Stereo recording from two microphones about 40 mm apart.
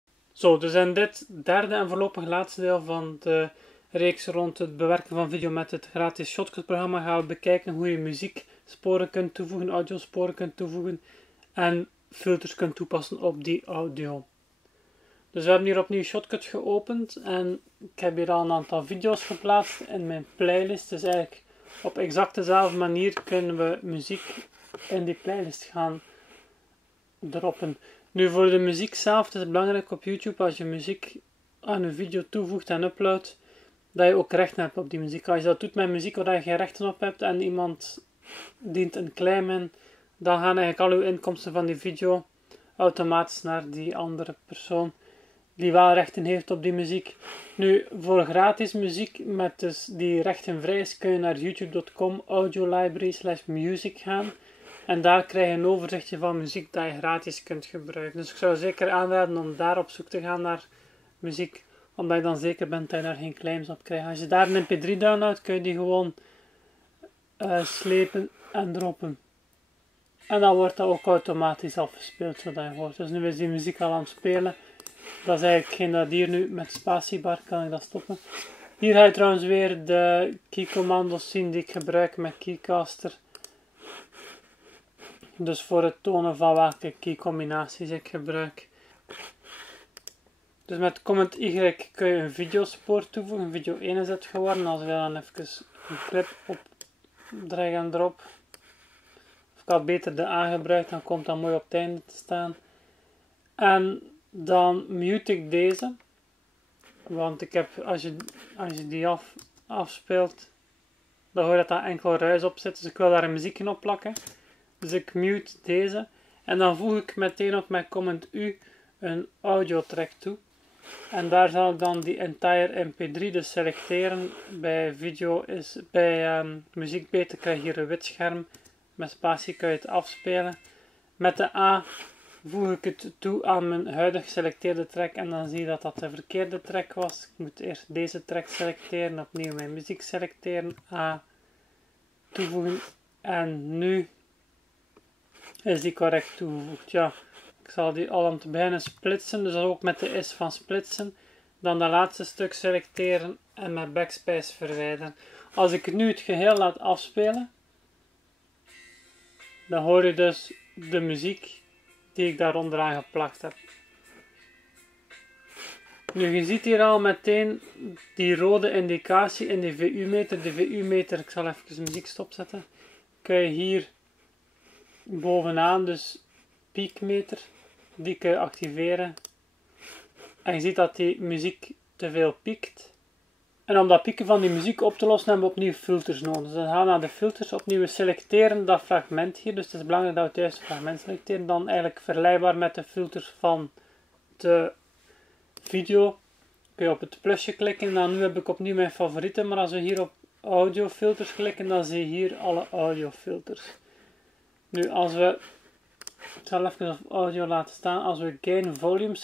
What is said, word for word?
Zo, dus in dit derde en voorlopig laatste deel van de reeks rond het bewerken van video met het gratis Shotcut programma gaan we bekijken hoe je muzieksporen kunt toevoegen, audiosporen kunt toevoegen en filters kunt toepassen op die audio. Dus we hebben hier opnieuw Shotcut geopend en ik heb hier al een aantal video's geplaatst in mijn playlist. Dus eigenlijk op exact dezelfde manier kunnen we muziek in die playlist gaan droppen. Nu voor de muziek zelf is het belangrijk op YouTube als je muziek aan een video toevoegt en uploadt, dat je ook rechten hebt op die muziek. Als je dat doet met muziek waar je geen rechten op hebt en iemand dient een claim in, dan gaan eigenlijk al uw inkomsten van die video automatisch naar die andere persoon die wel rechten heeft op die muziek. Nu, voor gratis muziek met dus die rechten vrij is, kun je naar youtube dot com audiolibrary slash music gaan. En daar krijg je een overzichtje van muziek dat je gratis kunt gebruiken. Dus ik zou zeker aanraden om daar op zoek te gaan naar muziek, omdat je dan zeker bent dat je daar geen claims op krijgt. Als je daar een M P drie downloadt, kun je die gewoon uh, slepen en droppen. En dan wordt dat ook automatisch afgespeeld, zodat je hoort. Dus nu is die muziek al aan het spelen. Dat is eigenlijk geen dat hier nu met spatiebar kan ik dat stoppen. Hier ga je trouwens weer de key-commando's zien die ik gebruik met Keycaster. Dus voor het tonen van welke key-combinaties ik gebruik. Dus met Command Y kun je een videospoor toevoegen. Video één is het geworden. Als we dan even een clip opdragen en erop. Of ik had beter de A gebruikt, dan komt dat mooi op het einde te staan. En dan mute ik deze. Want ik heb, als je, als je die af, afspeelt, dan hoor je dat daar enkel ruis op zit. Dus ik wil daar een muziekje op plakken. Dus ik mute deze. En dan voeg ik meteen op met Command U een audio track toe. En daar zal ik dan die entire M P drie dus selecteren. Bij video is, bij um, muziek beter krijg je hier een wit scherm. Met spatie kun je het afspelen. Met de A voeg ik het toe aan mijn huidig geselecteerde track. En dan zie je dat dat de verkeerde track was. Ik moet eerst deze track selecteren. Opnieuw mijn muziek selecteren. A toevoegen. En nu is die correct toegevoegd. Ja, ik zal die al om te beginnen splitsen. Dus ook met de is van splitsen. Dan dat laatste stuk selecteren en met backspace verwijderen. Als ik nu het geheel laat afspelen, dan hoor je dus de muziek die ik daar onderaan geplakt heb. Nu, je ziet hier al meteen die rode indicatie in de V U-meter. De V U-meter, ik zal even de muziek stopzetten. Kun je hier bovenaan, dus piekmeter, die kun je activeren. En je ziet dat die muziek te veel piekt. En om dat pieken van die muziek op te lossen hebben we opnieuw filters nodig. Dus dan gaan we naar de filters, opnieuw selecteren dat fragment hier. Dus het is belangrijk dat we het juiste fragment selecteren. Dan eigenlijk vergelijkbaar met de filters van de video. Kun je op het plusje klikken. Dan nu heb ik opnieuw mijn favorieten. Maar als we hier op audio filters klikken, dan zie je hier alle audio filters. Nu als we, ik zal even op audio laten staan. Als we gain volume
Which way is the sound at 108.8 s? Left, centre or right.
Centre.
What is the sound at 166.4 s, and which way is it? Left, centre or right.
Speech, left.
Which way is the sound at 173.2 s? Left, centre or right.
Left.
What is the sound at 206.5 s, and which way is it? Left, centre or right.
Speech, left.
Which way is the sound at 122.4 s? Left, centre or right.
Centre.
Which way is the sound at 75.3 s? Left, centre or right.
Left.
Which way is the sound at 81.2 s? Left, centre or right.
Left.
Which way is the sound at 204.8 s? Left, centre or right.
Left.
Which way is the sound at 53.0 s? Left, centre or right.
Left.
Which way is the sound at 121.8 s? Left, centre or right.
Left.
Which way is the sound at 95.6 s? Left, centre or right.
Right.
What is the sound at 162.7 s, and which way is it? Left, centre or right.
Speech, centre.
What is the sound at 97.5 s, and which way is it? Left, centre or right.
Speech, left.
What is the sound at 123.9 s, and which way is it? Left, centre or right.
Speech, left.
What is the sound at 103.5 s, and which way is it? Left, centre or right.
Speech, left.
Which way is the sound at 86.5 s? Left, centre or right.
Left.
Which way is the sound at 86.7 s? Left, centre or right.
Left.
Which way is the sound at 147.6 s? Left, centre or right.
Centre.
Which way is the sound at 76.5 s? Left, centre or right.
Left.